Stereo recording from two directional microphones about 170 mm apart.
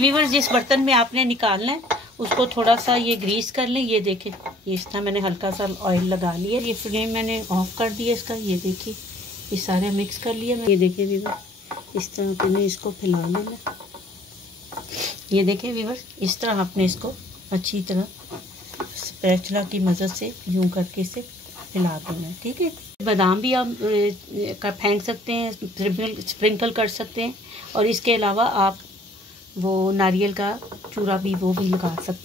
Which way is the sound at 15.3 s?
25° right (ahead or behind).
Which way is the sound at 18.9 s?
55° right (ahead or behind).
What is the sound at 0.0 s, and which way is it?
A woman's voice, 25° right (ahead or behind).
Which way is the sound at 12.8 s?
70° left (ahead or behind).